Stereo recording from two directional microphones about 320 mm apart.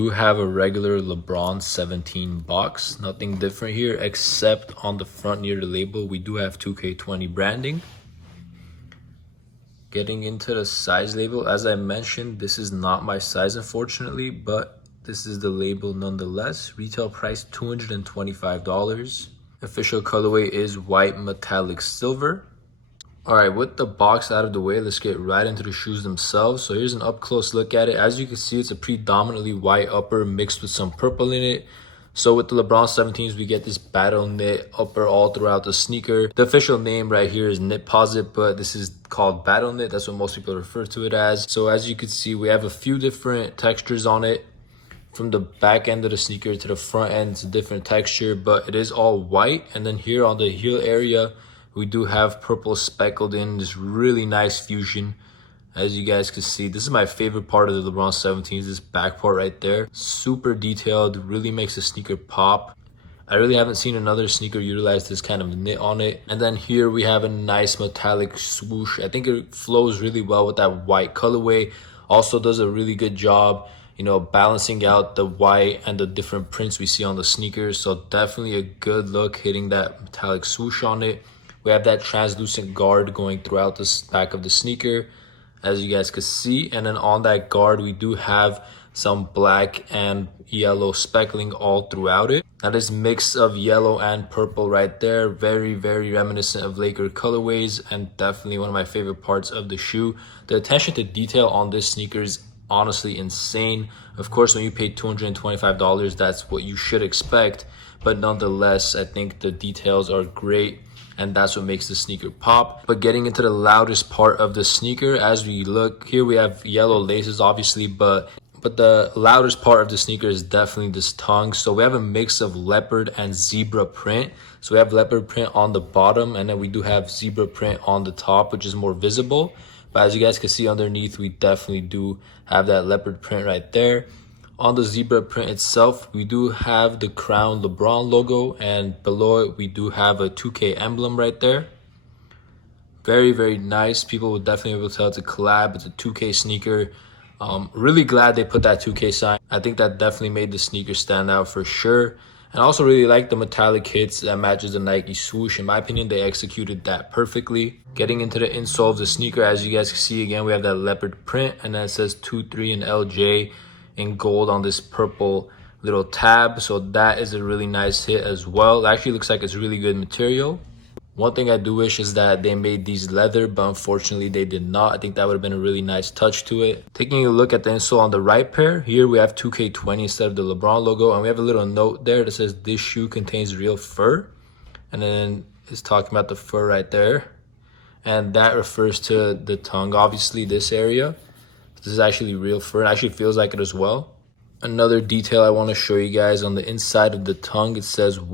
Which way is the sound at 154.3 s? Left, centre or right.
Centre.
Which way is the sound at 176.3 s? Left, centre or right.
Centre.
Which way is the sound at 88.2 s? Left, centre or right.
Centre.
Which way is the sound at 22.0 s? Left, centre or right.
Centre.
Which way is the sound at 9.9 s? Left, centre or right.
Centre.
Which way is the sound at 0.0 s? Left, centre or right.
Centre.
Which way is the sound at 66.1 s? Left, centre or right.
Centre.